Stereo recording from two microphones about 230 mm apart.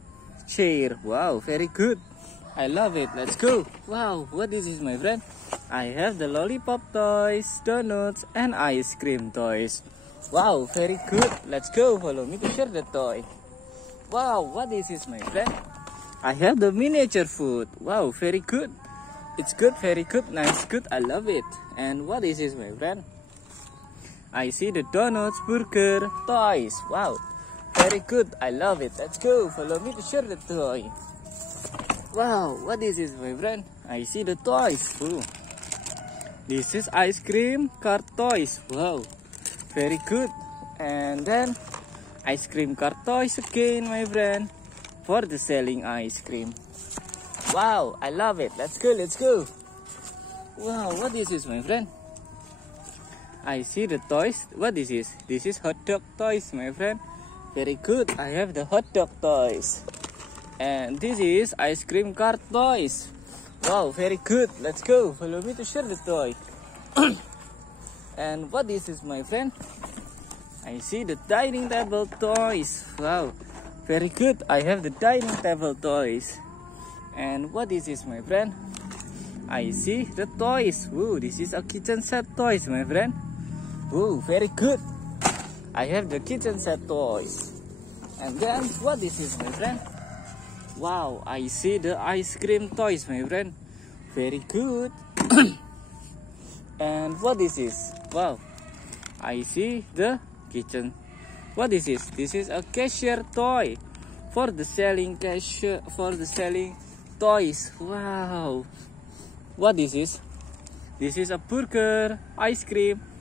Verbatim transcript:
chair. Wow, very good. I love it. Let's go. Wow, what is this, my friend? I have the lollipop toys, donuts, and ice cream toys. Wow, very good. Let's go. Follow me to share the toy. Wow, what is this, my friend? I have the miniature food. Wow, very good. It's good, very good, nice, good. I love it. And what is this, my friend? I see the donuts, burger, toys. Wow, very good. I love it. Let's go. Follow me to share the toy. Wow, what is this, my friend? I see the toys. Ooh. This is ice cream car toys. Wow, very good. And then ice cream car toys again, my friend, for the selling ice cream. Wow, I love it. Let's go, let's go. Wow, what is this, my friend? I see the toys. What is this? This is hot dog toys, my friend. Very good. I have the hot dog toys. And this is ice cream car toys. Wow, very good. Let's go. Follow me to share the toy. And what is this, my friend? I see the dining table toys. Wow, very good. I have the dining table toys. And what is this, my friend? I see the toys. Whoa, this is a kitchen set toys, my friend. Whoa, very good. I have the kitchen set toys. And then what is this, my friend? Wow, I see the ice cream toys, my friend. Very good. And what is this? Wow, I see the kitchen. What is this? This is a cashier toy for the selling cashier for the selling toys. Wow, what is this? This is a burger, ice cream,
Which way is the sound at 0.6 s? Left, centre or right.
Centre.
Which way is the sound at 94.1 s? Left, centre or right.
Centre.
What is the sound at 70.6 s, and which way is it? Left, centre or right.
Speech, centre.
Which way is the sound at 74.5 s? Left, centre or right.
Centre.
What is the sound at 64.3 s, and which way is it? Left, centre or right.
Speech, centre.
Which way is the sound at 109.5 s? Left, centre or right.
Left.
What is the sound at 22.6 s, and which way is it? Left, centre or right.
Vehicle, centre.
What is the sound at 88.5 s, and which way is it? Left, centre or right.
Speech, centre.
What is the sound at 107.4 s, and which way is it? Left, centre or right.
Speech, centre.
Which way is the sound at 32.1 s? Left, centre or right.
Centre.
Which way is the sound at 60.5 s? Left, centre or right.
Centre.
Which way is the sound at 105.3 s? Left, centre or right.
Left.